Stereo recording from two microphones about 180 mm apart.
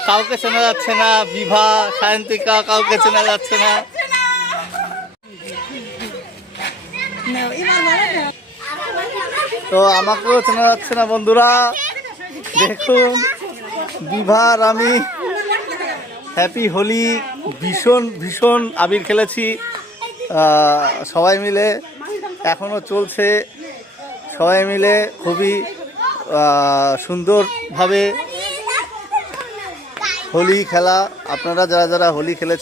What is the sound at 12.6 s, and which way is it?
A child's voice, 45° right (ahead or behind).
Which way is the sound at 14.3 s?
20° left (ahead or behind).